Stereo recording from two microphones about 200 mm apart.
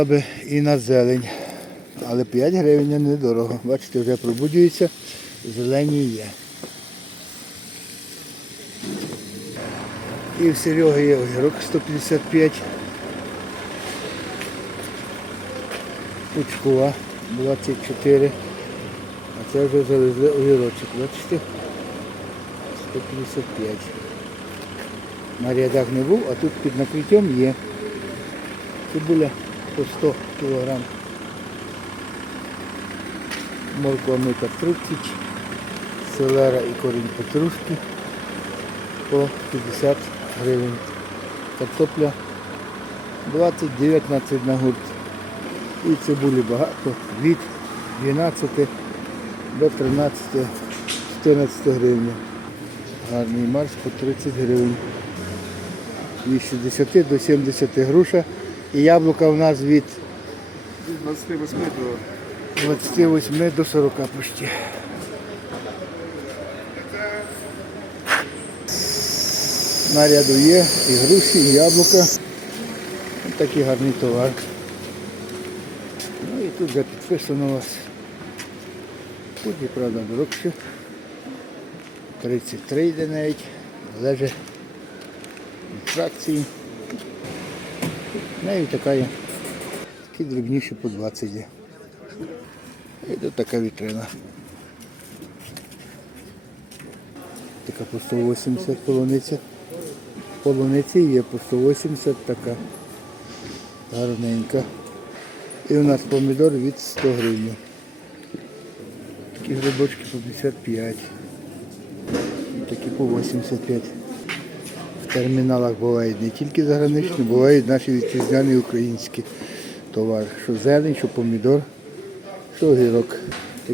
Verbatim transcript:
І на зелень. Але п'ять гривень недорого. Бачите, вже пробуджується, зелені є. І в Сереги є огірок сто п'ятдесят п'ять. Пучкова двадцять чотири. А це вже завезли огірочок, бачите? сто п'ятдесят п'ять. На рядах не був, а тут під накриттям є. Цибуля по сто кілограм. Морква мита тридцять, селера і корінь петрушки по п'ятдесят гривень. Картопля двадцять дев'ятнадцять на гурт. І цибулі багато, від дванадцяти до тринадцяти чотирнадцяти гривень. Гарний марс по тридцять гривень. Від шістдесят до сімдесяти груша. І яблука в нас від двадцяти восьми до двадцяти восьми до сорока почти. Наряду є і груші, і яблука. Ось такий гарний товар. Ну і тут вже підписано у вас. Тут, правда, дорогше. тридцять три йде навіть. Залежить від фракції. Ну і така є. Такі дрібніші по двадцять є. І тут така вітрина. Така по сто вісімдесят полуниця. Полуниці є по сто вісімдесят, така гарненька. І у нас помідор від сто гривень. Такі грибочки по п'ятдесят п'ять. І такі по вісімдесят п'ять. В терміналах бувають не тільки заграничні, бувають наші вітчизняні українські товари. Що зелень, що помідор, що огірок.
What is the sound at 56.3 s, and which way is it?
Speech, 10° right (ahead or behind).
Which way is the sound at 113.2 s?
15° right (ahead or behind).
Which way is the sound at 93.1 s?
Centre (ahead or behind).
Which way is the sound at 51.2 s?
20° right (ahead or behind).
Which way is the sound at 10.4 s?
Centre (ahead or behind).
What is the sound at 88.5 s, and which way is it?
Speech, 5° right (ahead or behind).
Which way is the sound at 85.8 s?
5° right (ahead or behind).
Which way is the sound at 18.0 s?
Centre (ahead or behind).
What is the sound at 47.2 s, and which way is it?
Speech, 5° right (ahead or behind).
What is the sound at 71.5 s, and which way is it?
Speech, 25° right (ahead or behind).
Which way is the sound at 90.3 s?
15° left (ahead or behind).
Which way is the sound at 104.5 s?
20° right (ahead or behind).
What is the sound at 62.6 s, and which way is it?
Speech, 5° right (ahead or behind).